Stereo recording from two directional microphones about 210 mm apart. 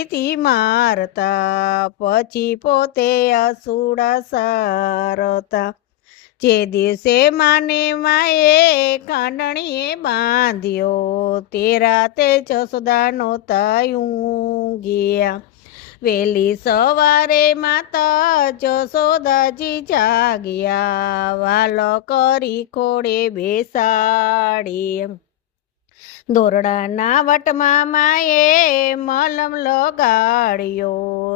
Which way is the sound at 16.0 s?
45° left (ahead or behind).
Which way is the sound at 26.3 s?
40° left (ahead or behind).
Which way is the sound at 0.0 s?
50° left (ahead or behind).